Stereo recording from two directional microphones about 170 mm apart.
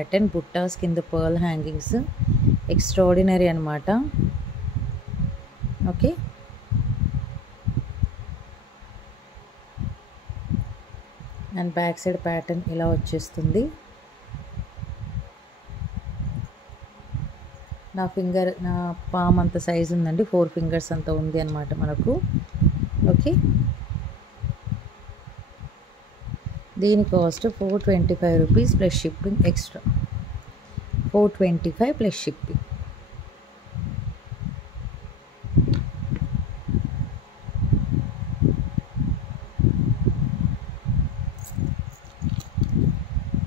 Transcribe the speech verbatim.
Pattern బుట్టాస్ కింద pearl hangings extraordinary అన్నమాట. Okay, and back side pattern ఇలా వచ్చేస్తుంది. నా ఫింగర్ నా పామ్ అంత సైజ్ ఉందండి, ఫోర్ ఫింగర్స్ అంత ఉంది అన్నమాట మనకు. ఓకే, దీని cost four twenty five rupees plus shipping extra. Four twenty five plus shipping.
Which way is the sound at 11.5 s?
20° left (ahead or behind).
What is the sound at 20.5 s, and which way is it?
Speech, 15° right (ahead or behind).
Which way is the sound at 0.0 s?
5° left (ahead or behind).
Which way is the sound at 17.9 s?
20° left (ahead or behind).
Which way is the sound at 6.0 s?
Centre (ahead or behind).